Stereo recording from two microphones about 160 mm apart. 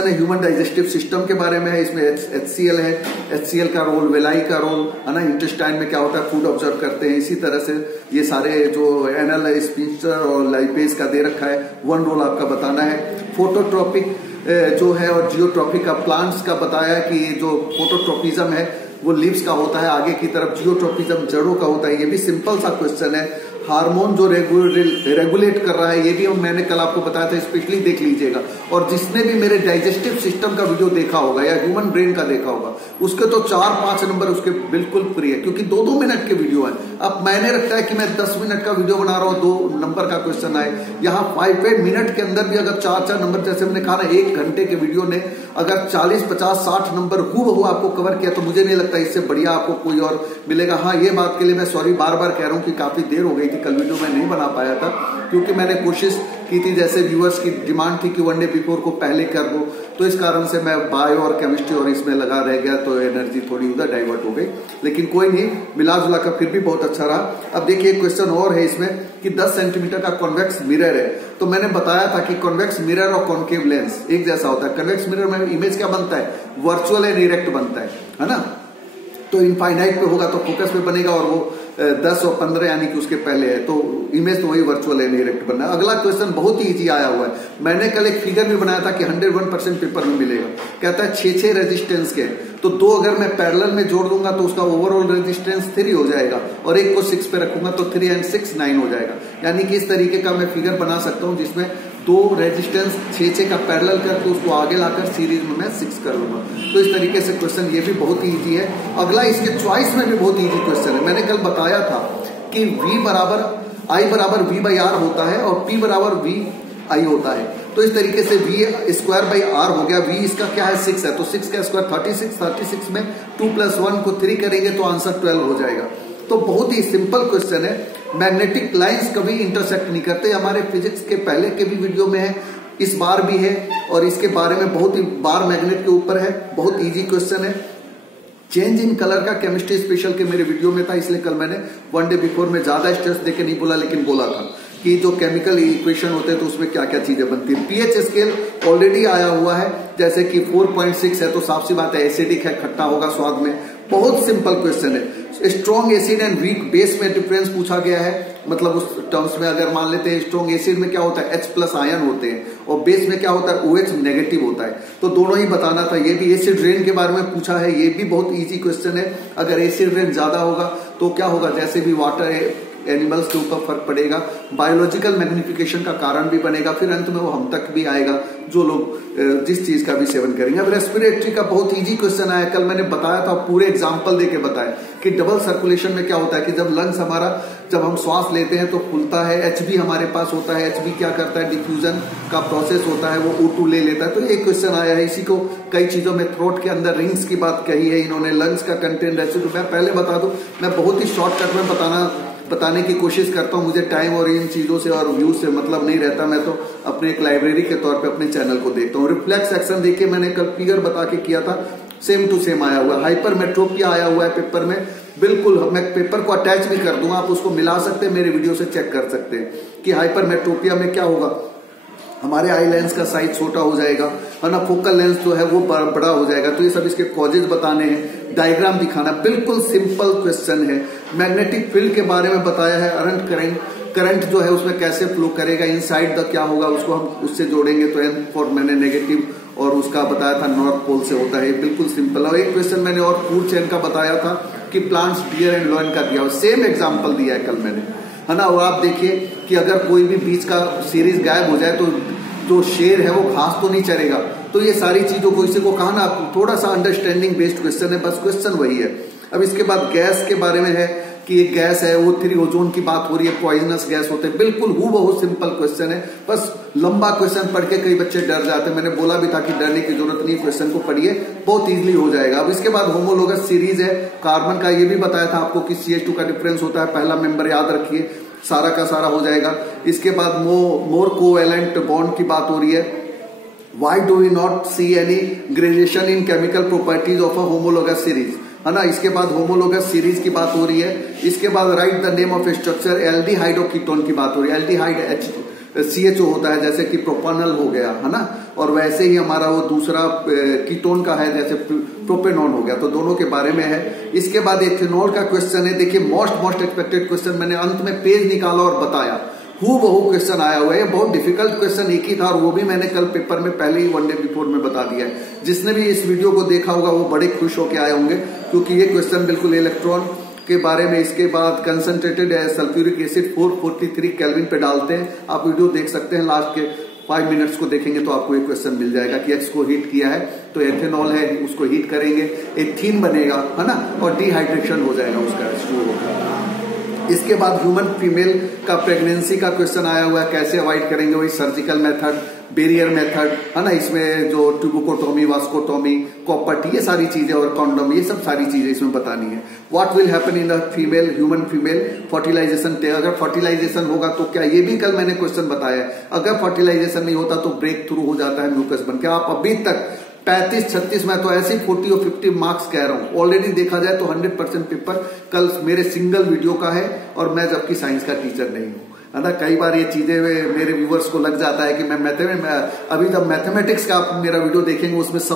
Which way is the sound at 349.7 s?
15° left (ahead or behind).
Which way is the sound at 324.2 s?
15° left (ahead or behind).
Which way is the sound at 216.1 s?
15° left (ahead or behind).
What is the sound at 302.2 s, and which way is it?
A man's voice, 15° left (ahead or behind).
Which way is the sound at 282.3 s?
20° left (ahead or behind).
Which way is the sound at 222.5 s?
15° left (ahead or behind).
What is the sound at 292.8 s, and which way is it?
A man's voice, 15° left (ahead or behind).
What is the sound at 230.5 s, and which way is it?
A man's voice, 15° left (ahead or behind).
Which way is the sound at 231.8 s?
15° left (ahead or behind).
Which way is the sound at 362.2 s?
15° left (ahead or behind).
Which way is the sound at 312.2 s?
15° left (ahead or behind).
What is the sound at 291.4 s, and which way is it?
A man's voice, 15° left (ahead or behind).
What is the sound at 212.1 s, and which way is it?
A man's voice, 15° left (ahead or behind).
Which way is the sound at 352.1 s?
15° left (ahead or behind).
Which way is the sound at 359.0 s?
15° left (ahead or behind).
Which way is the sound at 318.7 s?
15° left (ahead or behind).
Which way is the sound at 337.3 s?
15° left (ahead or behind).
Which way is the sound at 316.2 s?
15° left (ahead or behind).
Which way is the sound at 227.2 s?
10° left (ahead or behind).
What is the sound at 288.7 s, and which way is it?
A man's voice, 15° left (ahead or behind).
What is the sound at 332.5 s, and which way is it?
A man's voice, 15° left (ahead or behind).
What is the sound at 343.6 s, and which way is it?
A man's voice, 15° left (ahead or behind).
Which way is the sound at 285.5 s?
20° left (ahead or behind).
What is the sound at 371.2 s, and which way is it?
A man's voice, 20° left (ahead or behind).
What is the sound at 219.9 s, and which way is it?
A man's voice, 15° left (ahead or behind).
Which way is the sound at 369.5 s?
20° left (ahead or behind).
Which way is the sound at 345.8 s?
10° left (ahead or behind).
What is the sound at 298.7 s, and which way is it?
A man's voice, 15° left (ahead or behind).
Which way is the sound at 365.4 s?
15° left (ahead or behind).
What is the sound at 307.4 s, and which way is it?
A man's voice, 15° left (ahead or behind).